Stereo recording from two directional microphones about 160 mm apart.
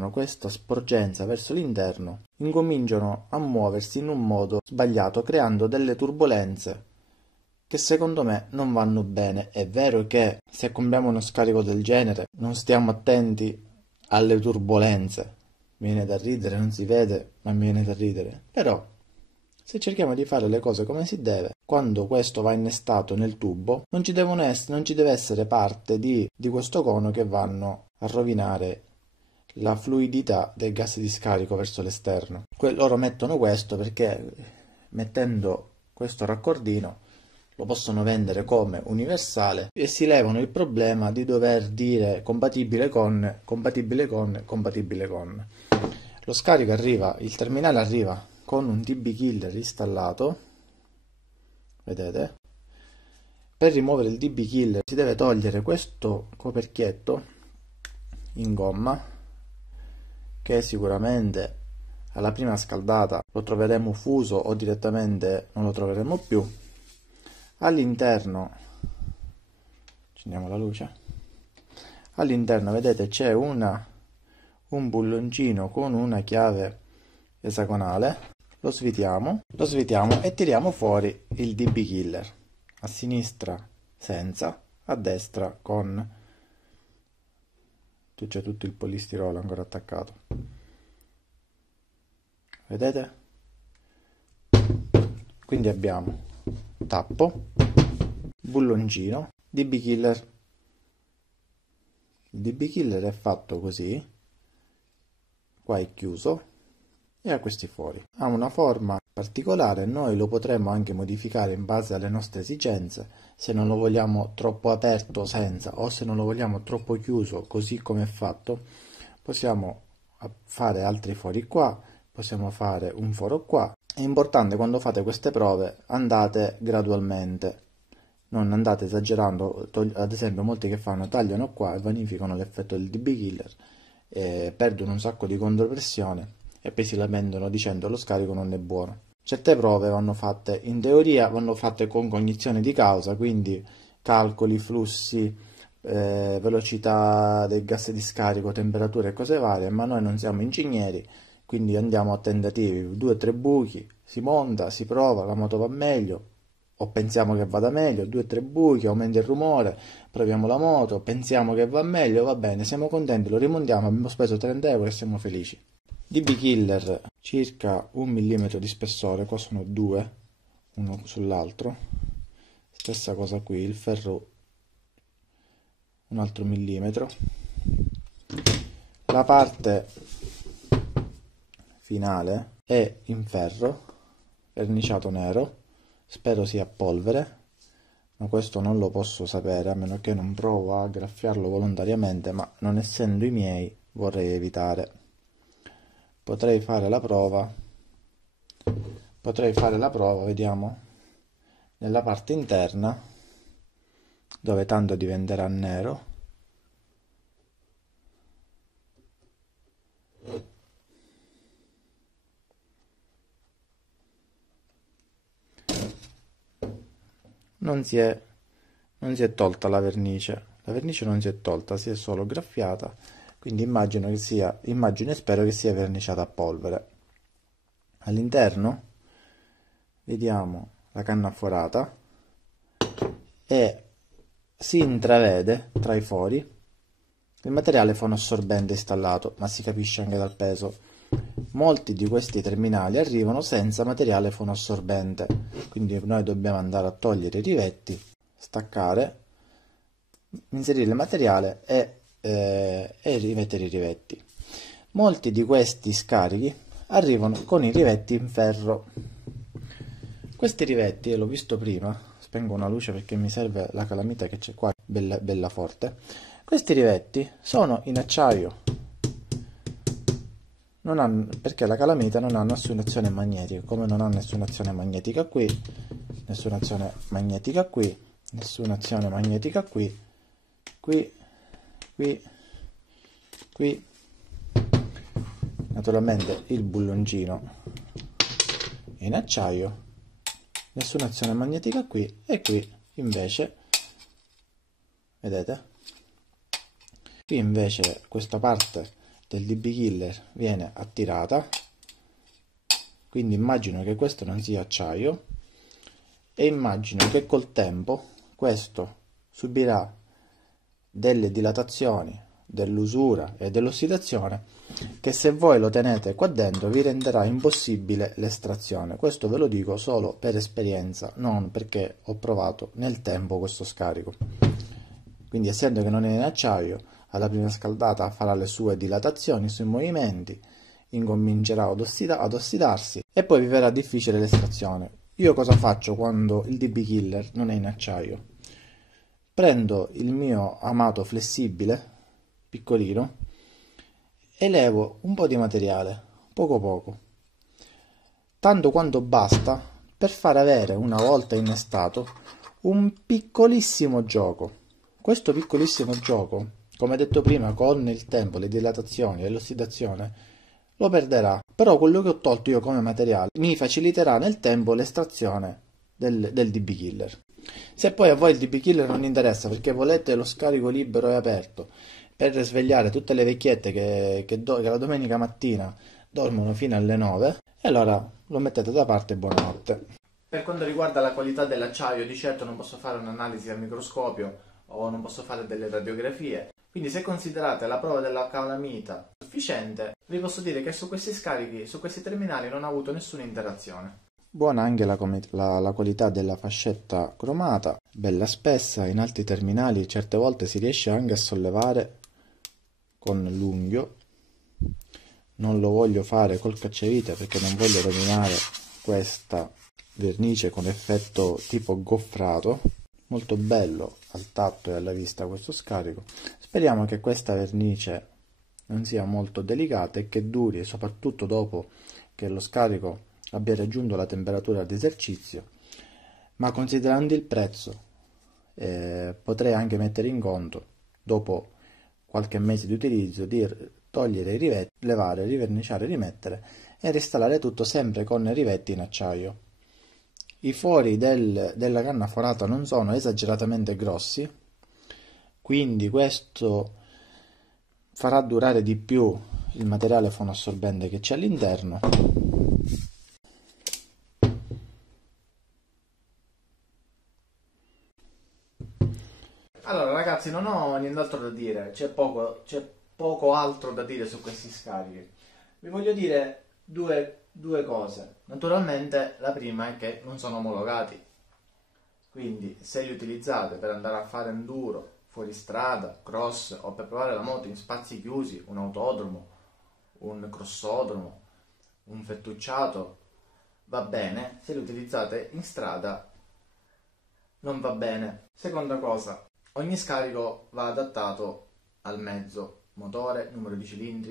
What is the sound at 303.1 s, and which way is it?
Speech, 35° right (ahead or behind).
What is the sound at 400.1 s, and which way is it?
Speech, 35° right (ahead or behind).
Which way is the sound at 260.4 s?
40° right (ahead or behind).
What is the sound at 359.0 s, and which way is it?
Speech, 40° right (ahead or behind).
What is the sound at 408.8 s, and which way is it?
Speech, 15° right (ahead or behind).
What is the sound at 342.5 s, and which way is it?
A man's voice, 35° right (ahead or behind).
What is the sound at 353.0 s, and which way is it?
Speech, 20° right (ahead or behind).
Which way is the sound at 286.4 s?
5° right (ahead or behind).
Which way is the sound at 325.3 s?
25° right (ahead or behind).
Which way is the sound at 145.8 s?
15° right (ahead or behind).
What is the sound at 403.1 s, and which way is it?
Speech, 30° right (ahead or behind).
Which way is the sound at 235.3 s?
10° right (ahead or behind).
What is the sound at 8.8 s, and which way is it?
A man's voice, 30° right (ahead or behind).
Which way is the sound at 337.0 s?
35° right (ahead or behind).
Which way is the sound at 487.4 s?
15° left (ahead or behind).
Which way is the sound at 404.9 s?
35° right (ahead or behind).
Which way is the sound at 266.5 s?
10° right (ahead or behind).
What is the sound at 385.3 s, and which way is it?
Speech, 15° left (ahead or behind).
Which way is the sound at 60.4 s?
15° right (ahead or behind).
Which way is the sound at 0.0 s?
15° right (ahead or behind).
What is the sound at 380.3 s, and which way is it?
Speech, 15° left (ahead or behind).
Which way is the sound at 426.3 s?
40° right (ahead or behind).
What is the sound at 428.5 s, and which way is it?
Speech, 15° right (ahead or behind).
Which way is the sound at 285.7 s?
20° right (ahead or behind).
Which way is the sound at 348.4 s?
25° right (ahead or behind).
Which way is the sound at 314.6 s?
15° right (ahead or behind).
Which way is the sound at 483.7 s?
20° left (ahead or behind).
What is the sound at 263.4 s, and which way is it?
Speech, 25° right (ahead or behind).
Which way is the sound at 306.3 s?
35° right (ahead or behind).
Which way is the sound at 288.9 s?
30° right (ahead or behind).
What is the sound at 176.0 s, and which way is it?
Speech, 35° right (ahead or behind).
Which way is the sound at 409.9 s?
25° right (ahead or behind).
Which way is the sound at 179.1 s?
30° right (ahead or behind).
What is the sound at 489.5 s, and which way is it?
Speech, 20° left (ahead or behind).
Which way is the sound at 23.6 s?
30° right (ahead or behind).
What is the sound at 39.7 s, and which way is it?
Speech, 40° right (ahead or behind).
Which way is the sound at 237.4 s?
20° right (ahead or behind).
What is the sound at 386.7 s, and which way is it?
Speech, 15° left (ahead or behind).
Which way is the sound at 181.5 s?
20° right (ahead or behind).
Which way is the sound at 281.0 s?
20° right (ahead or behind).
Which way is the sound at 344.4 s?
40° right (ahead or behind).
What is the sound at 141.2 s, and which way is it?
Speech, 35° right (ahead or behind).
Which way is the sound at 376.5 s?
45° right (ahead or behind).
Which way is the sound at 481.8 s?
20° left (ahead or behind).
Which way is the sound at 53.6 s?
35° right (ahead or behind).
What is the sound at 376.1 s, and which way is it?
Speech, 45° right (ahead or behind).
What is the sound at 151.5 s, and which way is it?
Speech, 20° right (ahead or behind).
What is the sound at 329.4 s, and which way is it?
Speech, 20° right (ahead or behind).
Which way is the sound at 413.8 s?
20° right (ahead or behind).